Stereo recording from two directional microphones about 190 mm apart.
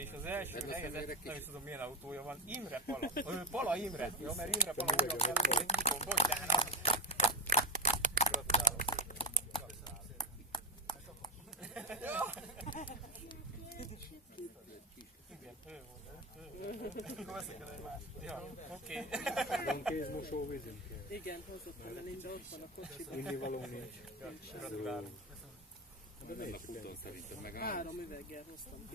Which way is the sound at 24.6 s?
Centre (ahead or behind).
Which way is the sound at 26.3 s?
50° left (ahead or behind).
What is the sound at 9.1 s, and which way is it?
Typing, 40° left (ahead or behind).